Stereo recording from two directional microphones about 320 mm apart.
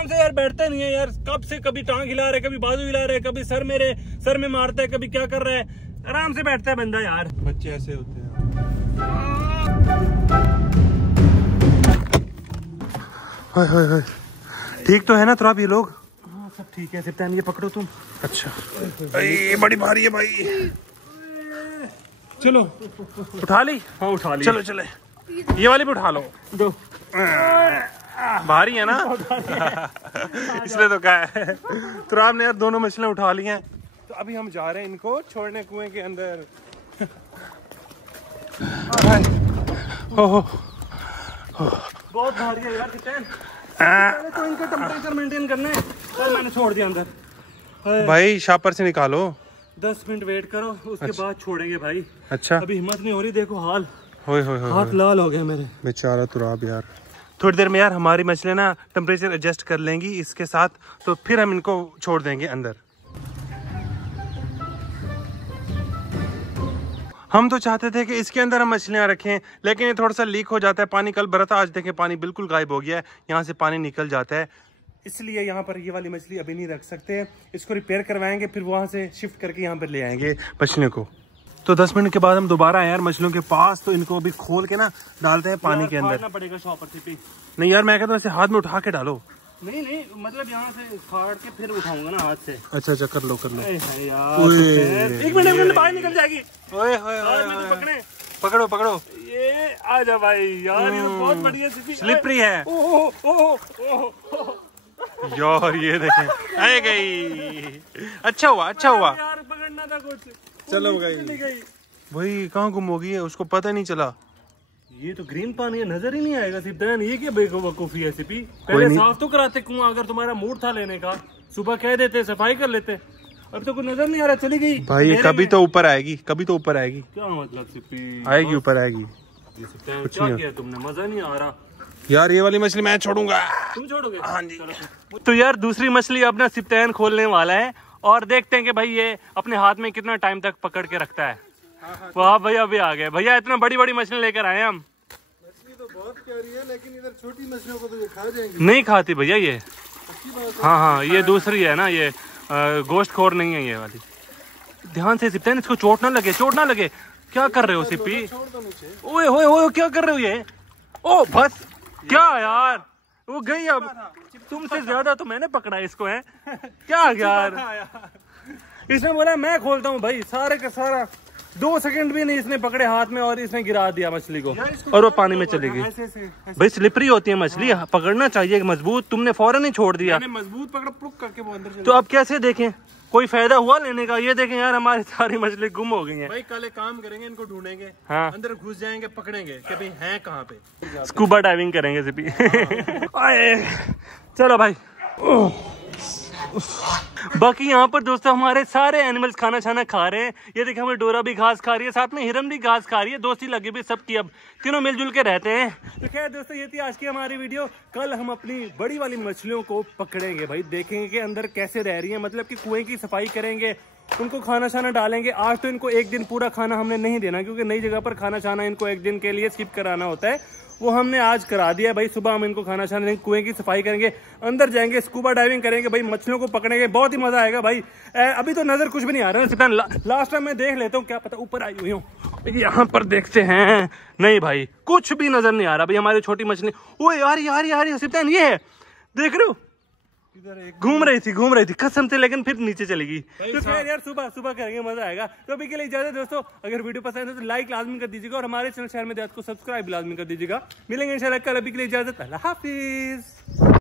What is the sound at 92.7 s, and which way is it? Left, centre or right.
Speech, centre.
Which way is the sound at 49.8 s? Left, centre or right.
Centre.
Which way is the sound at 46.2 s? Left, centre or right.
Centre.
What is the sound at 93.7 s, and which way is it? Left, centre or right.
Speech, centre.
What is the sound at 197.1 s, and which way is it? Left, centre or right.
Speech, centre.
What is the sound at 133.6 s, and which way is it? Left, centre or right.
Speech, centre.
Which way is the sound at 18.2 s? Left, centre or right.
Centre.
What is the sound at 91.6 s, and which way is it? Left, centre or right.
Speech, centre.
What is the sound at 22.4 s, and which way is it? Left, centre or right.
Speech, left.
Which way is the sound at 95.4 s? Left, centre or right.
Left.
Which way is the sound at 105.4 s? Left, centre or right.
Centre.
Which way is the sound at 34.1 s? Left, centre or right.
Centre.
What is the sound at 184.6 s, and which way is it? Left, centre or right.
Speech, centre.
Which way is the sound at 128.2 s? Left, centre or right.
Centre.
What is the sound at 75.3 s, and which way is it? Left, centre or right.
Speech, left.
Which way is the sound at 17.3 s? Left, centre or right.
Centre.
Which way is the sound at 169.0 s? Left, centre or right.
Centre.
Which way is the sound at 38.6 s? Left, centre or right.
Centre.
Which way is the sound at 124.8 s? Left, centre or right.
Centre.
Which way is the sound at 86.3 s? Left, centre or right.
Centre.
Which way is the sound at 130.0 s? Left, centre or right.
Centre.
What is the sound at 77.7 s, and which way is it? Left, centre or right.
Speech, left.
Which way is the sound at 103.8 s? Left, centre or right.
Left.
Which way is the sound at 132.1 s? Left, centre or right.
Centre.